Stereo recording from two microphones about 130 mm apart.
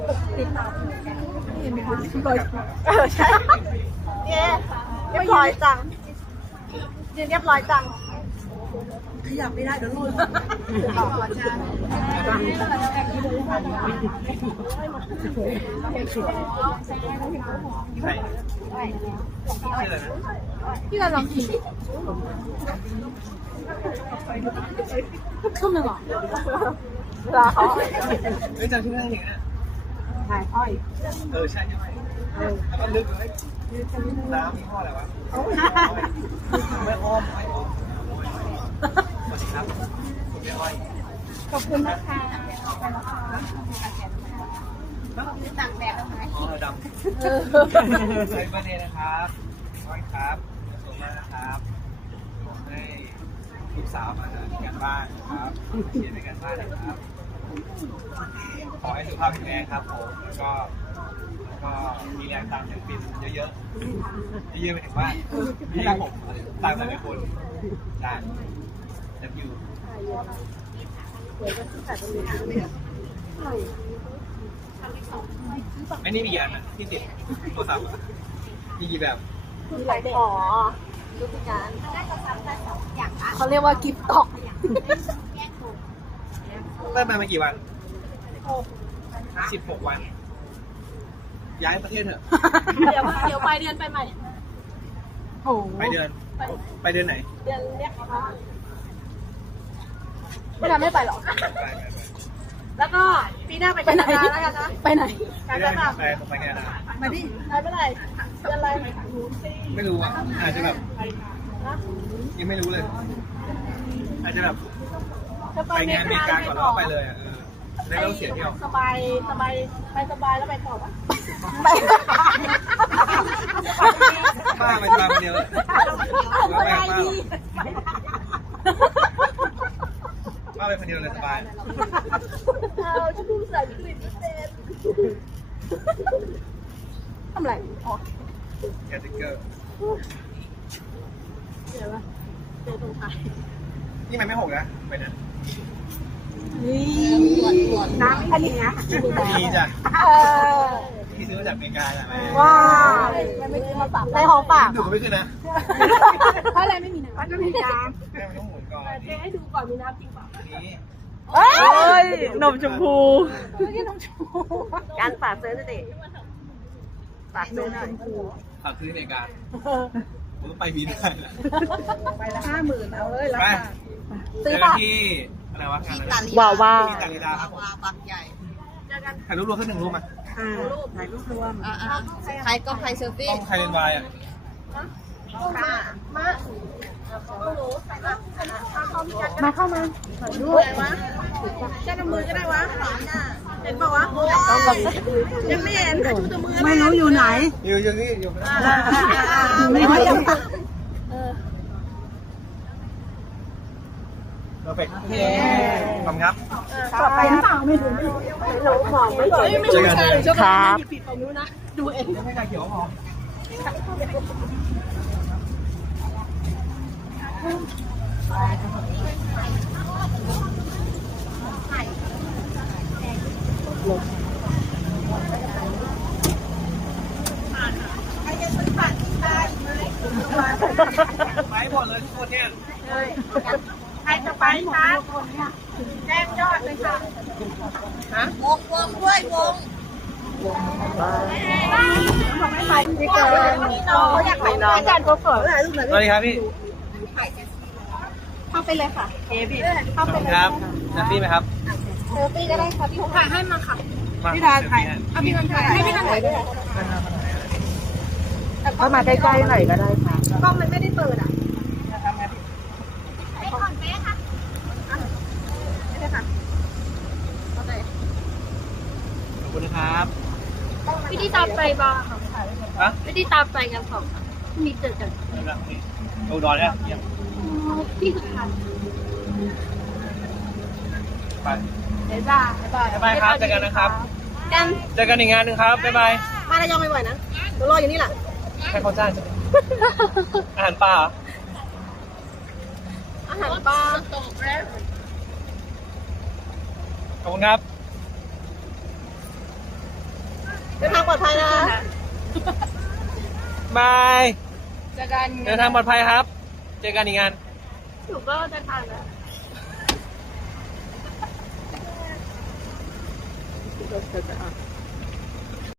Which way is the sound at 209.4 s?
5° right (ahead or behind).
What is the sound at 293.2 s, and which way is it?
Vehicle, centre (ahead or behind).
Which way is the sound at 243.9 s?
15° right (ahead or behind).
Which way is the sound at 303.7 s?
10° right (ahead or behind).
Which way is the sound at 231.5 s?
20° right (ahead or behind).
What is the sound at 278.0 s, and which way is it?
Speech, centre (ahead or behind).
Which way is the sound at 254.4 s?
15° right (ahead or behind).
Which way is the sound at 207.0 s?
15° right (ahead or behind).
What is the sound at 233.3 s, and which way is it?
Speech, 10° left (ahead or behind).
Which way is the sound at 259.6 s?
15° left (ahead or behind).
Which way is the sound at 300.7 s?
Centre (ahead or behind).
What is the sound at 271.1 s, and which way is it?
Speech, centre (ahead or behind).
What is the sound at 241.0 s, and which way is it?
Speech, 5° left (ahead or behind).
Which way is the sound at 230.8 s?
5° left (ahead or behind).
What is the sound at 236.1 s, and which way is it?
Speech, 5° left (ahead or behind).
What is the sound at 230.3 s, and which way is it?
Hubbub, centre (ahead or behind).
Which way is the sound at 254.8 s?
Centre (ahead or behind).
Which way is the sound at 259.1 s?
5° left (ahead or behind).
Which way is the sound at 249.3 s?
10° right (ahead or behind).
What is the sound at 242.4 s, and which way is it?
Speech, 15° left (ahead or behind).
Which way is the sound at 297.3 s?
10° right (ahead or behind).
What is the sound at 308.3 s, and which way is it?
Speech, 10° left (ahead or behind).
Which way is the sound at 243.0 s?
Centre (ahead or behind).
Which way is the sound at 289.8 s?
20° left (ahead or behind).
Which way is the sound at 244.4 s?
Centre (ahead or behind).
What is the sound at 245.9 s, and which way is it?
Speech, 5° left (ahead or behind).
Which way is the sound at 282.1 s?
5° left (ahead or behind).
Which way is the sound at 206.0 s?
15° right (ahead or behind).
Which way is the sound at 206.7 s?
5° left (ahead or behind).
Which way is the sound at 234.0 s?
5° left (ahead or behind).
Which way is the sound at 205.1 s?
Centre (ahead or behind).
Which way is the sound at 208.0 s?
20° left (ahead or behind).